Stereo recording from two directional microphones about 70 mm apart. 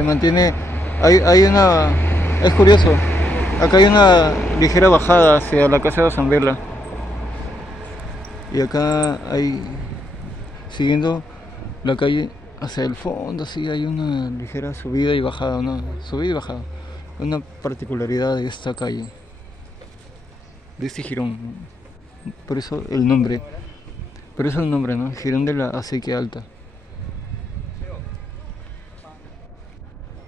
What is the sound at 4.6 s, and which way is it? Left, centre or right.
Speech, left.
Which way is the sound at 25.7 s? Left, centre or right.
Left.